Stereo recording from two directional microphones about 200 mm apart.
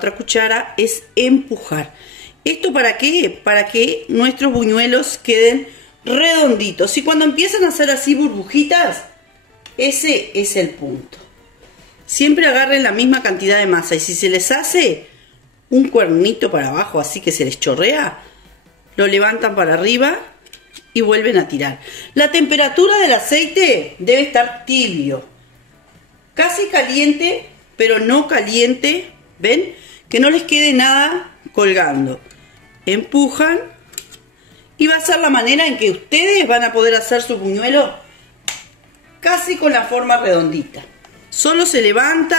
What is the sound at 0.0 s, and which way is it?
Speech, 55° left (ahead or behind).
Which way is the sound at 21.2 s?
55° left (ahead or behind).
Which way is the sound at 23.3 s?
55° left (ahead or behind).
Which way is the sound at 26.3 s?
55° left (ahead or behind).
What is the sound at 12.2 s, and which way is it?
Speech, 60° left (ahead or behind).